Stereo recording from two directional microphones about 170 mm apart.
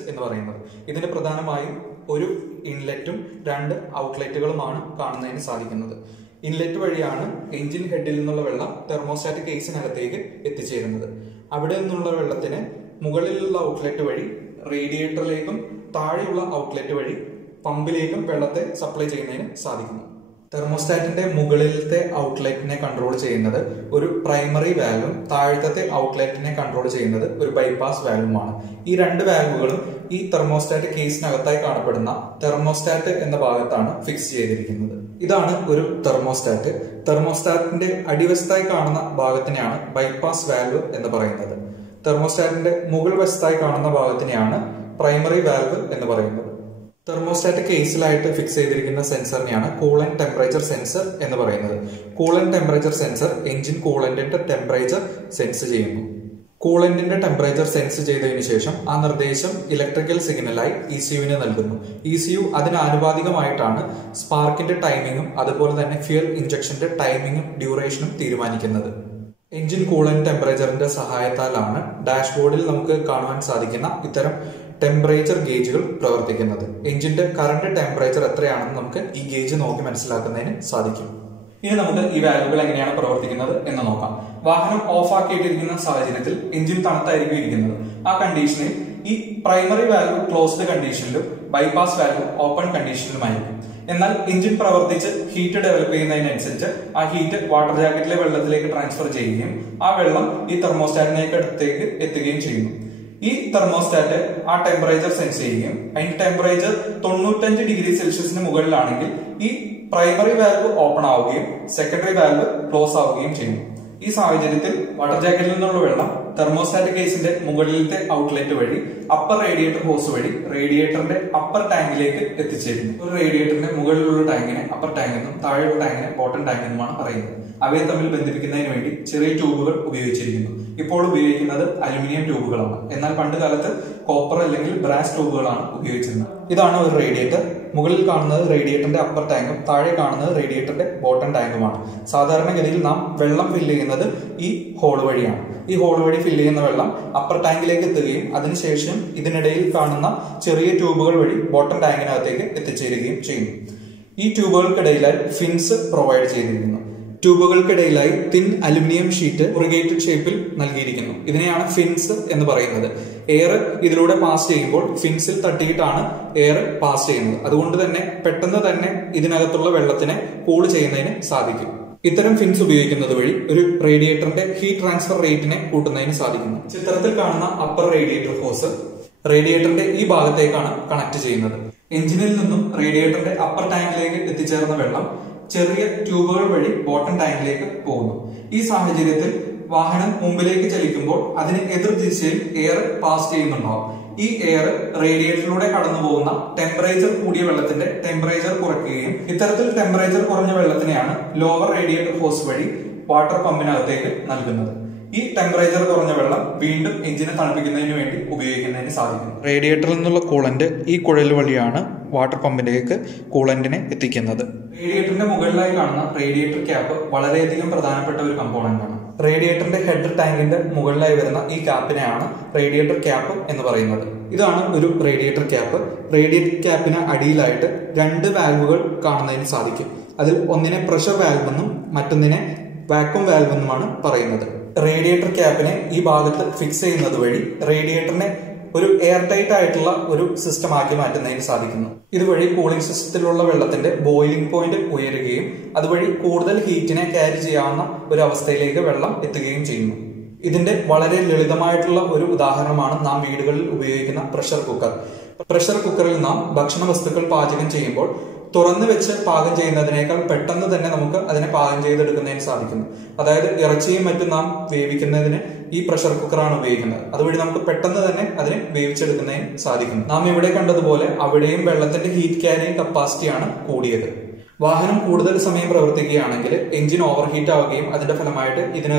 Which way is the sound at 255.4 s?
25° right (ahead or behind).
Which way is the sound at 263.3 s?
25° right (ahead or behind).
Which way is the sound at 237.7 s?
20° right (ahead or behind).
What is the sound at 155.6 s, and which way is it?
A man's voice, 25° right (ahead or behind).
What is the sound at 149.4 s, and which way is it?
A man's voice, 25° right (ahead or behind).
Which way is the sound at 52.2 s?
20° right (ahead or behind).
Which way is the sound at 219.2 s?
20° right (ahead or behind).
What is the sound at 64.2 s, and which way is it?
Speech, 25° right (ahead or behind).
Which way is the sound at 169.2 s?
25° right (ahead or behind).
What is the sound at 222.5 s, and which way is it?
A man's voice, 20° right (ahead or behind).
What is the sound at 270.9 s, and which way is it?
Speech, 25° right (ahead or behind).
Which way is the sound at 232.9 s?
25° right (ahead or behind).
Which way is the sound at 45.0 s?
20° right (ahead or behind).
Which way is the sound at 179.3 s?
25° right (ahead or behind).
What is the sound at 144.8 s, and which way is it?
A man's voice, 20° right (ahead or behind).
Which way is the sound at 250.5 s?
20° right (ahead or behind).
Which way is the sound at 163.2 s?
25° right (ahead or behind).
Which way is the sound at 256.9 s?
25° right (ahead or behind).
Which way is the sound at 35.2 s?
25° right (ahead or behind).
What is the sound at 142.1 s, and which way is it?
A man's voice, 25° right (ahead or behind).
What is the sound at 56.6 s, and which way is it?
Speech, 25° right (ahead or behind).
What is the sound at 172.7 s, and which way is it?
A man's voice, 30° right (ahead or behind).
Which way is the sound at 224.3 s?
25° right (ahead or behind).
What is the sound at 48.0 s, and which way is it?
Speech, 20° right (ahead or behind).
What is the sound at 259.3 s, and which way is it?
Speech, 25° right (ahead or behind).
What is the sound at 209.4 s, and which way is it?
A man's voice, 5° left (ahead or behind).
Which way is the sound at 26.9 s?
25° right (ahead or behind).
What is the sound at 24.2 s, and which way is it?
A man's voice, 25° right (ahead or behind).